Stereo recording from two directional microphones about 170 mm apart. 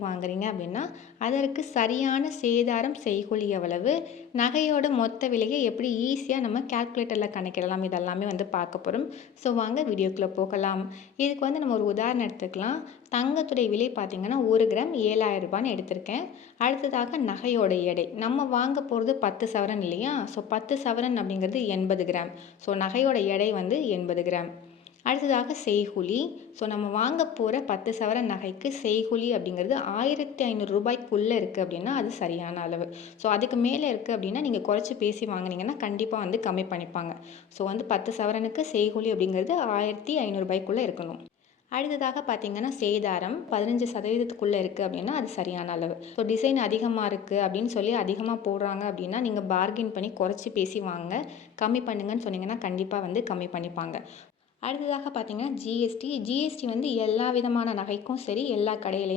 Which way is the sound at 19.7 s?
45° left (ahead or behind).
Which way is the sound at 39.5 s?
45° left (ahead or behind).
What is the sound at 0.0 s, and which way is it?
A woman's voice, 45° left (ahead or behind).